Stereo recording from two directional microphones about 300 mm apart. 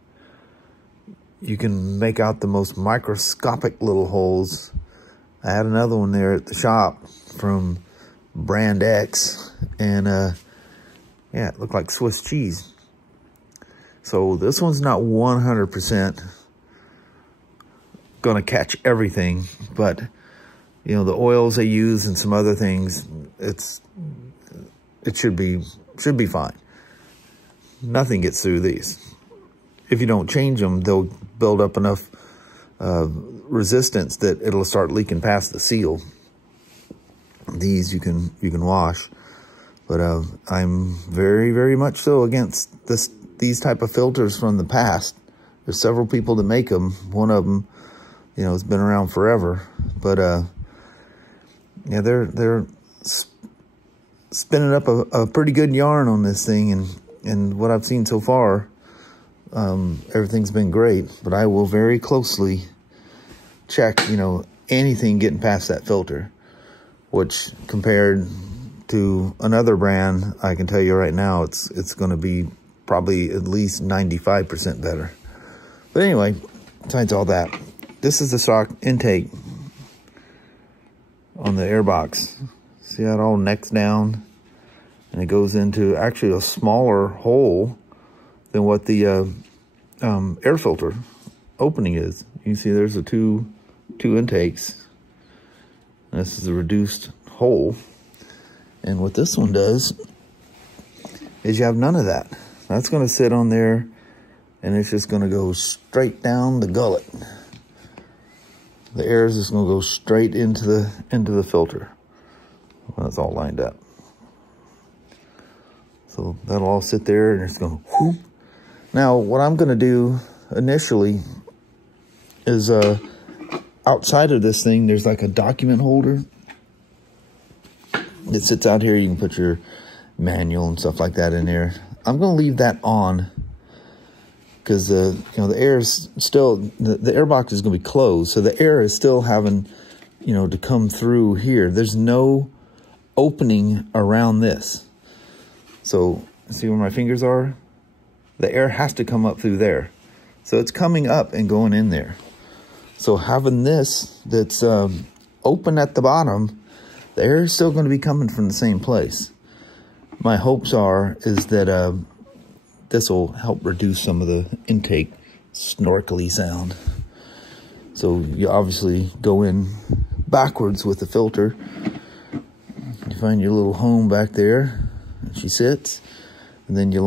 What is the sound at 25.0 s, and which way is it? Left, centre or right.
Speech, centre.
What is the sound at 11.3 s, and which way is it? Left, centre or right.
Speech, centre.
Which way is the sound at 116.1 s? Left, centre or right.
Centre.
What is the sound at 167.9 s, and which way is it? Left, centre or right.
Speech, centre.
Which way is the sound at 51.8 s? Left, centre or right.
Centre.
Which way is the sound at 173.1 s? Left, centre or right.
Centre.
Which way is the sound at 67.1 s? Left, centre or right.
Centre.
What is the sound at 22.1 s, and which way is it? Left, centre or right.
Speech, centre.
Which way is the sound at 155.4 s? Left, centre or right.
Centre.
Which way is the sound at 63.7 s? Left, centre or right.
Centre.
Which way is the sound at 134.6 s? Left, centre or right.
Centre.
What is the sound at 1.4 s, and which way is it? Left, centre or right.
Speech, centre.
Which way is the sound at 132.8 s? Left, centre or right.
Centre.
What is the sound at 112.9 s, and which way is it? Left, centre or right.
Speech, centre.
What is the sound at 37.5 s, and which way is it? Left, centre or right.
Speech, centre.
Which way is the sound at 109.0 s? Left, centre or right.
Centre.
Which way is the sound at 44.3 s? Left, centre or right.
Centre.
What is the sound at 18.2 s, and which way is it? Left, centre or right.
Speech, centre.